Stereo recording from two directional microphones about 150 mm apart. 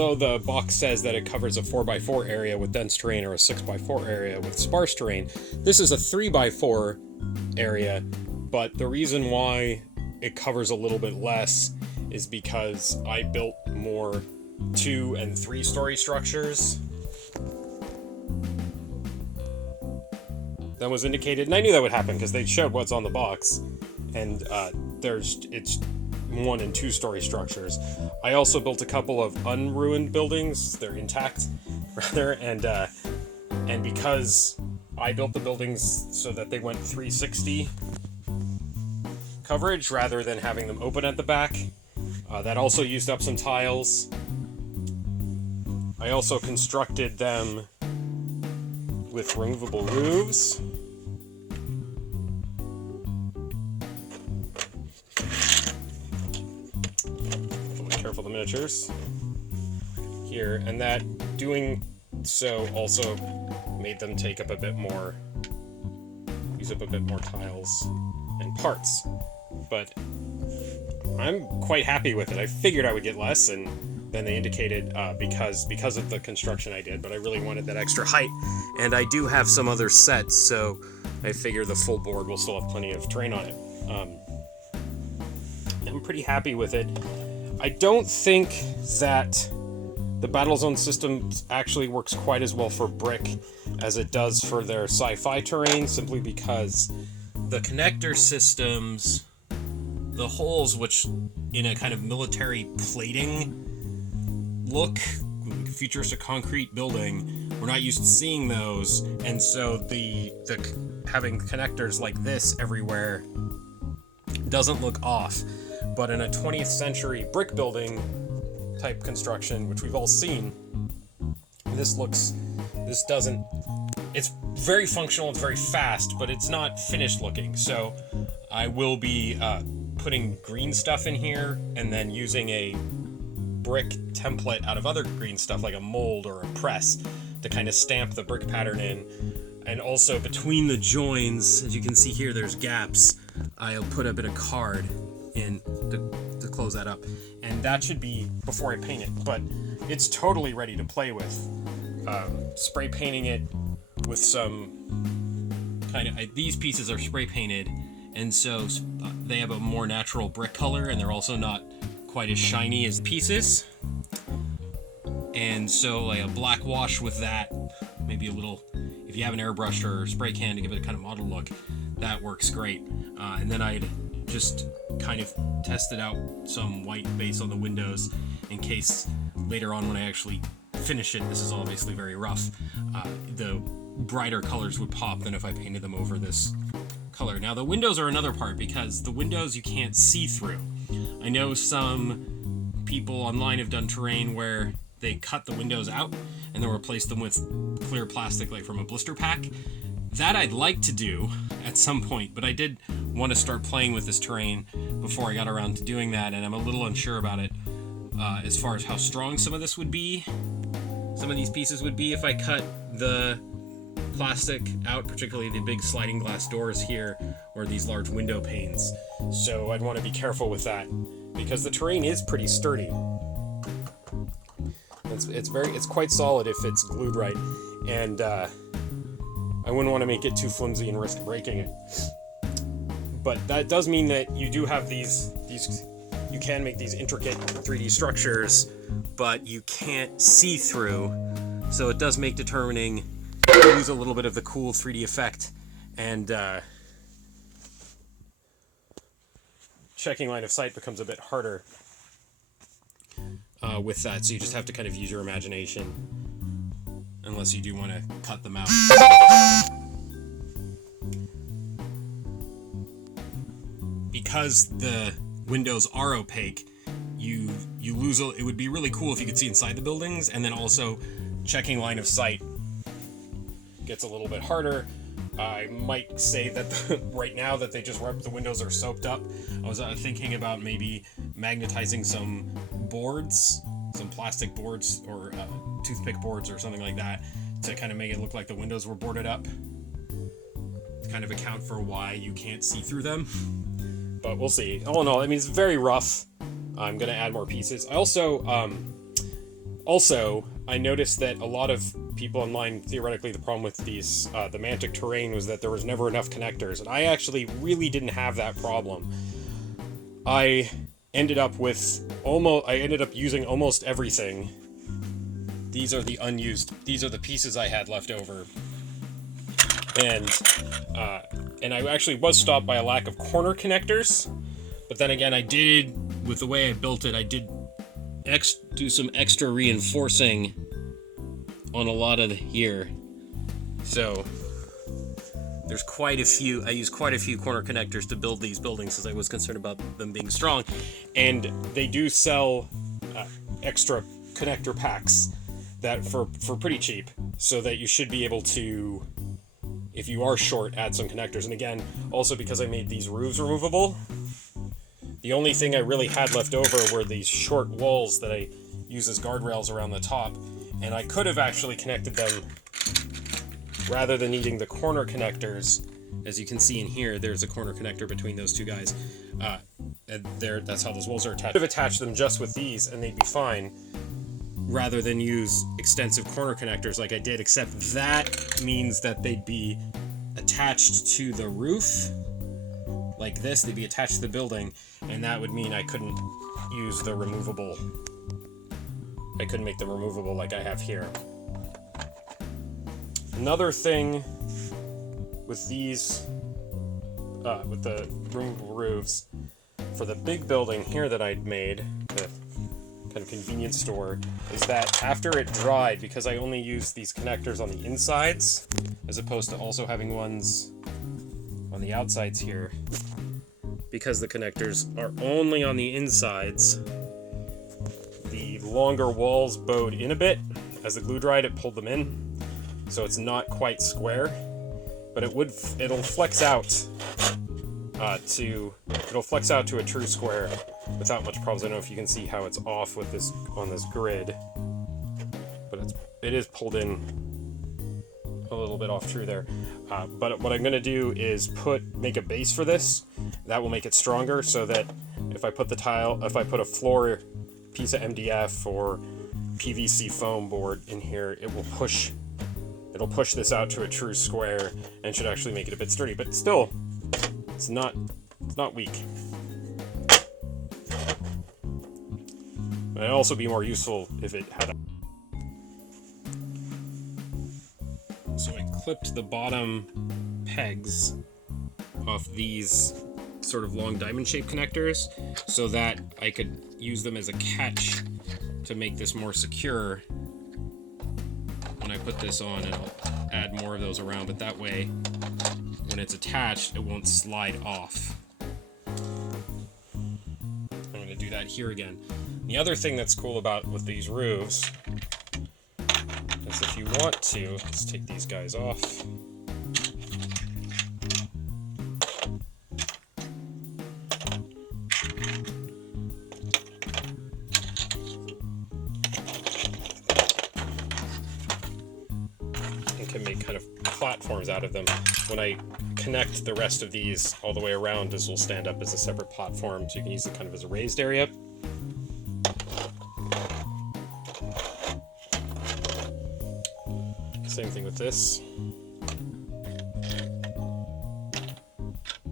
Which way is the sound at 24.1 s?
10° left (ahead or behind).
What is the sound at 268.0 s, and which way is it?
Speech, 5° left (ahead or behind).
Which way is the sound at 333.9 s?
5° left (ahead or behind).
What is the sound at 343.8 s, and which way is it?
Speech, 30° left (ahead or behind).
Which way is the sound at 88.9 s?
25° left (ahead or behind).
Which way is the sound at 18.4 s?
Centre (ahead or behind).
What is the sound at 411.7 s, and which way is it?
Speech, 15° left (ahead or behind).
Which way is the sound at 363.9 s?
15° left (ahead or behind).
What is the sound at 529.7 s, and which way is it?
Music, 20° left (ahead or behind).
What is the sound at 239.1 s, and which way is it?
Speech, 10° right (ahead or behind).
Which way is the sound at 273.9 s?
10° right (ahead or behind).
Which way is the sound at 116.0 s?
25° right (ahead or behind).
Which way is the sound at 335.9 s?
15° left (ahead or behind).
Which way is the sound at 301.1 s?
Centre (ahead or behind).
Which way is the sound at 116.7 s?
15° right (ahead or behind).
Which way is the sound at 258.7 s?
90° right.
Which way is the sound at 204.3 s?
Centre (ahead or behind).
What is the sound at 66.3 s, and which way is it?
Speech, centre (ahead or behind).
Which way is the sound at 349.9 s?
5° left (ahead or behind).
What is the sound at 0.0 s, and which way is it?
Speech, 10° left (ahead or behind).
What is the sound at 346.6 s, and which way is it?
Speech, centre (ahead or behind).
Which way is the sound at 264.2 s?
Centre (ahead or behind).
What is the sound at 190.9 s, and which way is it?
Speech, centre (ahead or behind).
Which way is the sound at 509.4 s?
5° right (ahead or behind).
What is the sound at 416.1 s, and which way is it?
Speech, 5° right (ahead or behind).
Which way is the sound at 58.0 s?
5° left (ahead or behind).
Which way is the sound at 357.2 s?
5° left (ahead or behind).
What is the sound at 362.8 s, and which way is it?
Music, 90° left.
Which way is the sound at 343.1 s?
20° left (ahead or behind).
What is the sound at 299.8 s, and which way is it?
Speech, centre (ahead or behind).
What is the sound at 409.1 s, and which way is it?
Speech, 20° left (ahead or behind).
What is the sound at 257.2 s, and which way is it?
Speech, 10° right (ahead or behind).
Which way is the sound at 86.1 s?
5° right (ahead or behind).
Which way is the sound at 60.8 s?
Centre (ahead or behind).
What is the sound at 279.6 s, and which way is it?
Speech, centre (ahead or behind).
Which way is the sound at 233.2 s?
25° right (ahead or behind).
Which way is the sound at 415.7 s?
15° right (ahead or behind).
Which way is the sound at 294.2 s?
5° right (ahead or behind).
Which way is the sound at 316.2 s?
5° left (ahead or behind).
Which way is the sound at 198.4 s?
Centre (ahead or behind).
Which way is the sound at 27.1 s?
70° left (ahead or behind).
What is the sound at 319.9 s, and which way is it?
Speech, 5° left (ahead or behind).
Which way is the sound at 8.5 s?
5° left (ahead or behind).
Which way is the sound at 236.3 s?
15° right (ahead or behind).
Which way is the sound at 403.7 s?
5° left (ahead or behind).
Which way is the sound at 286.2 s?
5° right (ahead or behind).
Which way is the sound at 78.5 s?
15° left (ahead or behind).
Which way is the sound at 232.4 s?
Centre (ahead or behind).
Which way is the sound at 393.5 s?
10° left (ahead or behind).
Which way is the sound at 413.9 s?
Centre (ahead or behind).